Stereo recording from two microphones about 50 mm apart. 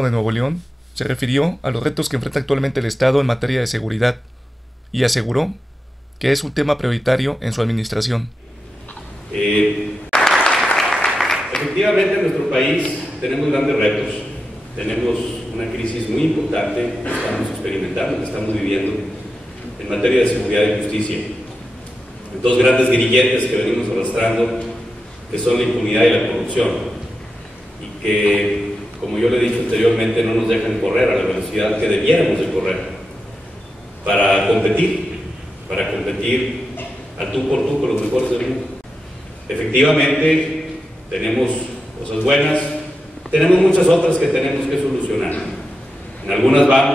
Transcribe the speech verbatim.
de Nuevo León se refirió a los retos que enfrenta actualmente el Estado en materia de seguridad y aseguró que es un tema prioritario en su administración. Eh, efectivamente, en nuestro país tenemos grandes retos, tenemos una crisis muy importante que estamos experimentando, que estamos viviendo en materia de seguridad y justicia. Dos grandes grilletes que venimos arrastrando, que son la impunidad y la corrupción, y que, como yo le he dicho anteriormente, no nos dejan correr a la velocidad que debiéramos de correr para competir, para competir al tú por tú con los mejores del mundo. Efectivamente, tenemos cosas buenas, tenemos muchas otras que tenemos que solucionar. En algunas vamos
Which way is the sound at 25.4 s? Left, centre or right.
Centre.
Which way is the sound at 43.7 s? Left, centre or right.
Centre.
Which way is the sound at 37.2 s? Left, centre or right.
Centre.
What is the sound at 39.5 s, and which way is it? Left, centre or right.
A man's voice, centre.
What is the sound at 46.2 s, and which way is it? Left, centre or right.
A man's voice, centre.